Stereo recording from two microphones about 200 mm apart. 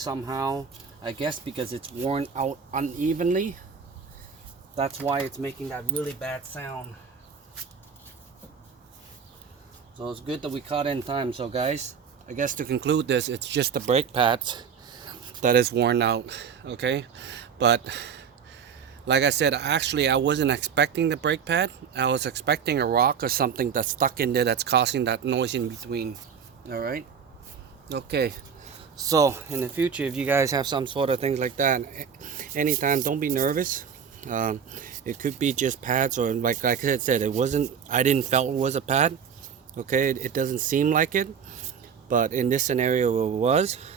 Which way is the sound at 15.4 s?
45° right (ahead or behind).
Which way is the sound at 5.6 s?
5° left (ahead or behind).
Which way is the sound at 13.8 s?
30° right (ahead or behind).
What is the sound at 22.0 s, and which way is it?
Speech, 60° right (ahead or behind).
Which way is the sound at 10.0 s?
25° right (ahead or behind).